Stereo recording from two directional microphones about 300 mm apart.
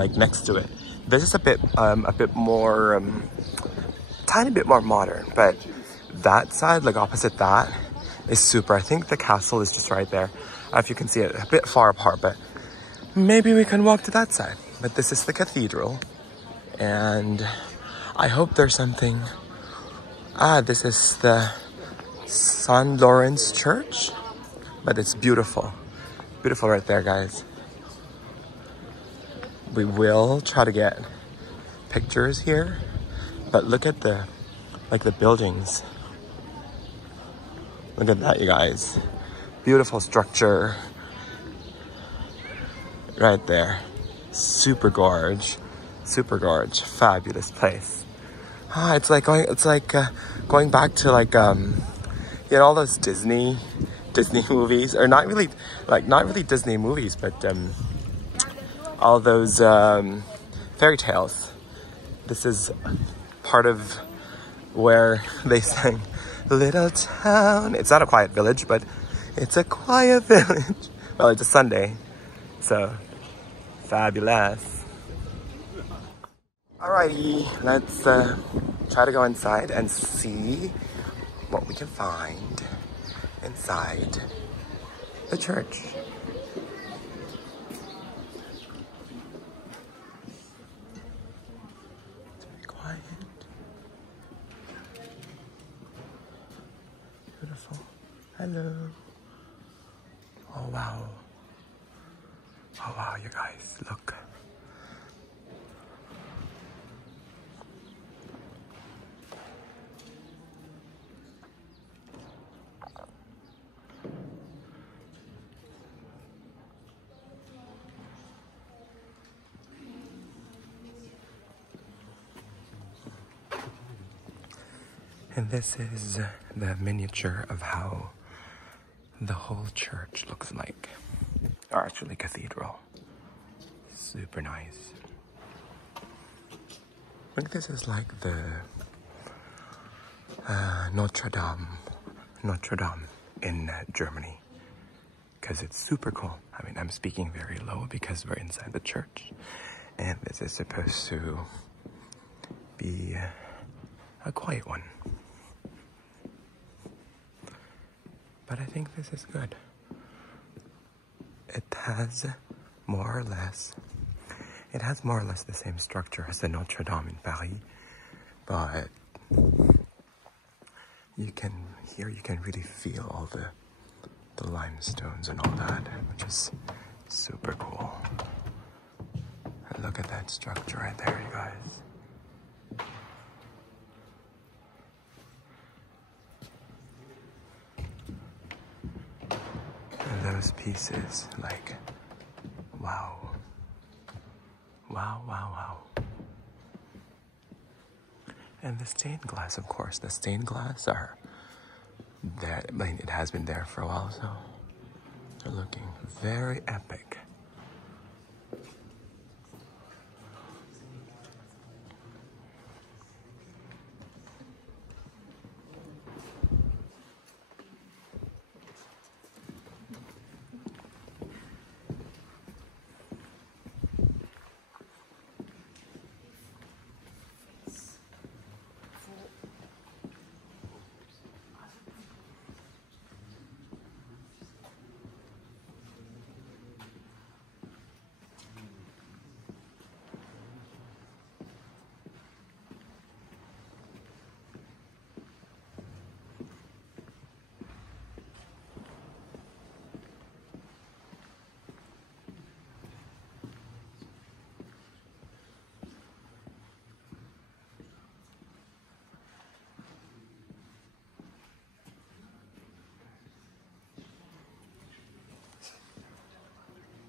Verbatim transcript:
like next to it. This is a bit, um, a bit more, um, tiny bit more modern, but that side, like opposite that, is super. I think the castle is just right there. I don't know if you can see it, a bit far apart, but maybe we can walk to that side. But this is the cathedral, and I hope there's something. Ah, this is the Saint Lawrence Church, but it's beautiful. Beautiful right there, guys. We will try to get pictures here, but look at the, like the buildings. Look at that, you guys. Beautiful structure right there. Super gorge, super gorge, fabulous place. Ah, it's like going, it's like uh, going back to like um, you know, all those Disney, Disney movies, or not really, like not really Disney movies, but um, all those um, fairy tales. This is part of where they sang "Little Town." It's not a quiet village, but it's a quiet village. Well, it's a Sunday, so fabulous. Alrighty, let's uh, try to go inside and see what we can find inside the church. It's very quiet. Beautiful. Hello. Oh wow. Oh wow, you guys, look. And this is the miniature of how the whole church looks like. Or actually cathedral. Super nice. I think this is like the uh, Notre Dame, Notre Dame in uh, Germany. Because it's super cool. I mean, I'm speaking very low because we're inside the church. And this is supposed to be a quiet one. But I think this is good. It has more or less, it has more or less the same structure as the Notre Dame in Paris, but you can, here you can really feel all the, the limestones and all that, which is super cool. And look at that structure right there, you guys. Those pieces, like, wow. Wow, wow, wow. And the stained glass, of course, the stained glass are there. I mean, it has been there for a while, so they're looking very epic.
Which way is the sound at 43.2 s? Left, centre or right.
Centre.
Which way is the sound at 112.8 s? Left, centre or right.
Centre.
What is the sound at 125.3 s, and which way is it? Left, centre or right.
Speech, centre.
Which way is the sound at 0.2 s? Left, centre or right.
Centre.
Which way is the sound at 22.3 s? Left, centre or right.
Centre.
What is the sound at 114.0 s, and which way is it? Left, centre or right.
Thump, centre.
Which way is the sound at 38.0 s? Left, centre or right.
Centre.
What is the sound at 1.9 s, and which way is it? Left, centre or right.
Speech, centre.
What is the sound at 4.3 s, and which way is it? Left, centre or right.
Speech, centre.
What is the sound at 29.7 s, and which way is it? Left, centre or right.
Speech, centre.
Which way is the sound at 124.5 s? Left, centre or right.
Centre.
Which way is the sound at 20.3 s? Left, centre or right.
Centre.